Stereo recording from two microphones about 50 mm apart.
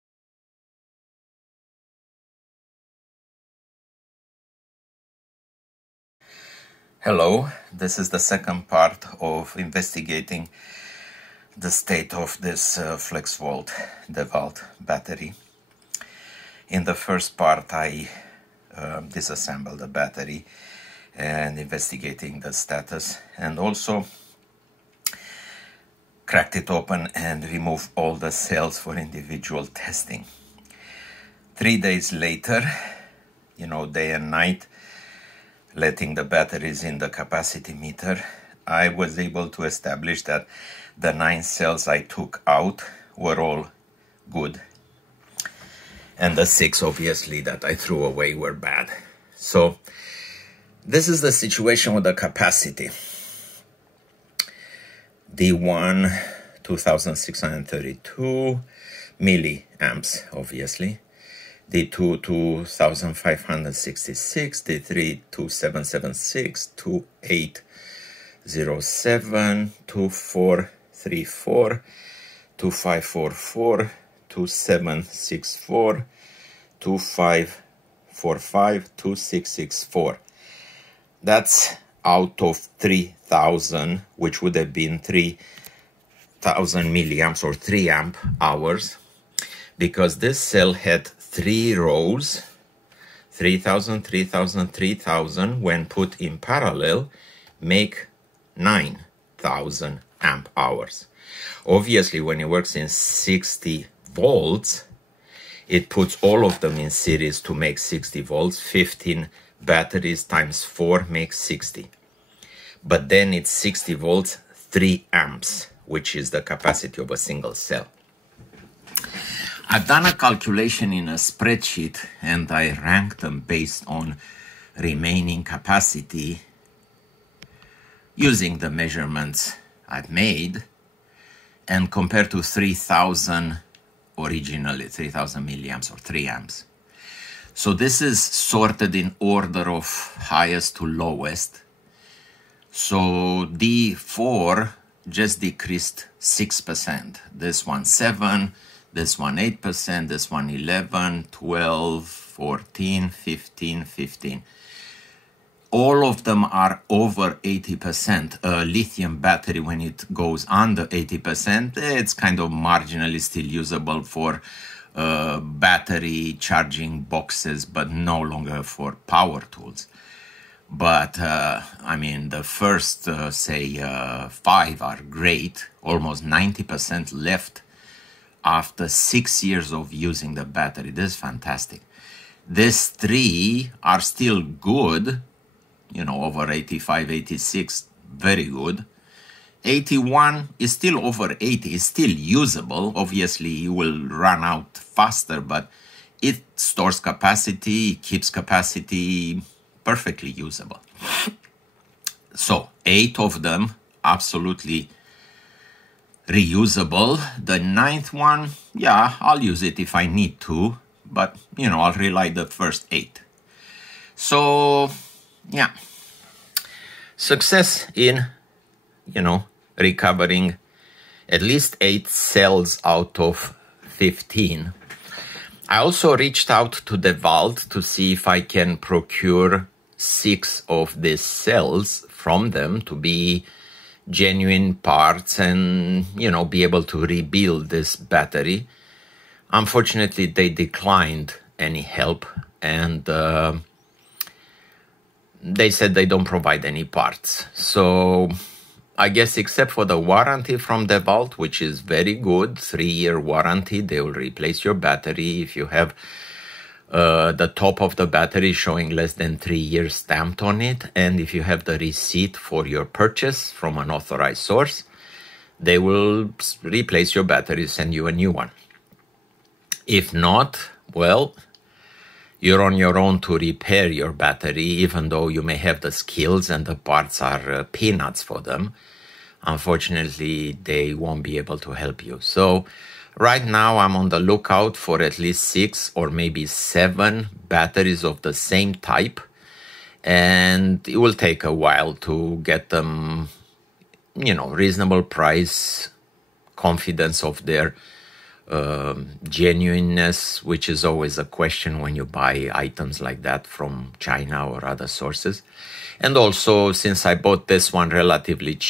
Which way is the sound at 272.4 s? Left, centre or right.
Centre.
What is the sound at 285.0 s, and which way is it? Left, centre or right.
Speech, centre.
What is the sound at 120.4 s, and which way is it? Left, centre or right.
Speech, centre.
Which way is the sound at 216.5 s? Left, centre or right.
Centre.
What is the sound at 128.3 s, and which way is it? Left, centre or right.
Speech, centre.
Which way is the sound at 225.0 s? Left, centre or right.
Right.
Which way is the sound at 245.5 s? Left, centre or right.
Right.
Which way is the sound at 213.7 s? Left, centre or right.
Centre.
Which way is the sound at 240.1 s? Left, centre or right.
Right.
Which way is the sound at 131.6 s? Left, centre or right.
Centre.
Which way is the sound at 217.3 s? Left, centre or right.
Centre.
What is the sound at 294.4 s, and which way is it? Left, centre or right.
Speech, centre.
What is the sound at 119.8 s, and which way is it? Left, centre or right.
Speech, centre.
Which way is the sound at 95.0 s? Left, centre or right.
Centre.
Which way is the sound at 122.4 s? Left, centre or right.
Centre.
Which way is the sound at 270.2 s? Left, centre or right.
Centre.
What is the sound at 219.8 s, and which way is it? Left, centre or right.
Speech, right.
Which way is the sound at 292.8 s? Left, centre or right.
Centre.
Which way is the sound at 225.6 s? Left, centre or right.
Right.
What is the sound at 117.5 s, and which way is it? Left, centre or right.
Speech, right.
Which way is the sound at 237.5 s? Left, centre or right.
Right.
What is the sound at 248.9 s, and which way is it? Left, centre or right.
Speech, right.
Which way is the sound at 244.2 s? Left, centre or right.
Right.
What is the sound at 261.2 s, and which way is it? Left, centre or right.
Speech, centre.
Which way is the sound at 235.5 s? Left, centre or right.
Centre.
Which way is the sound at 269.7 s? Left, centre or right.
Centre.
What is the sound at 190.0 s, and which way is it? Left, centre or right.
Speech, centre.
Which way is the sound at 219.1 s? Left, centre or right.
Right.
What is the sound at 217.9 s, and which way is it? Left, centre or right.
Speech, right.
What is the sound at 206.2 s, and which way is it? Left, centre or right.
Speech, centre.